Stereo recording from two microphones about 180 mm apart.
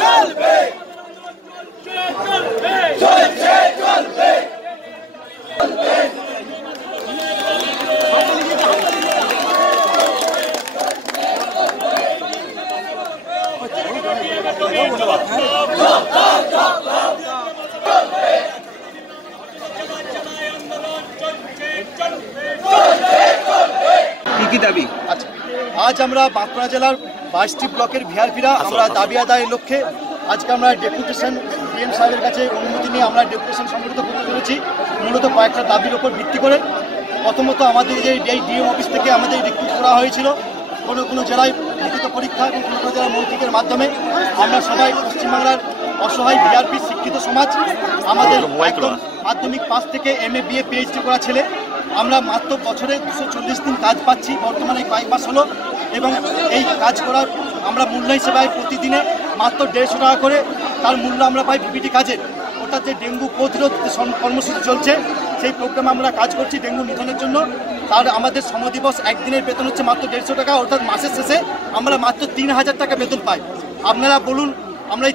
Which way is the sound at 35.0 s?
Centre (ahead or behind).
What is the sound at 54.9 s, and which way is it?
A man's voice, centre (ahead or behind).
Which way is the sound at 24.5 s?
60° left (ahead or behind).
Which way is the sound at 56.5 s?
Centre (ahead or behind).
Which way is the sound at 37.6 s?
Centre (ahead or behind).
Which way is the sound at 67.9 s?
5° right (ahead or behind).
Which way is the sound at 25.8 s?
5° right (ahead or behind).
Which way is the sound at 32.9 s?
Centre (ahead or behind).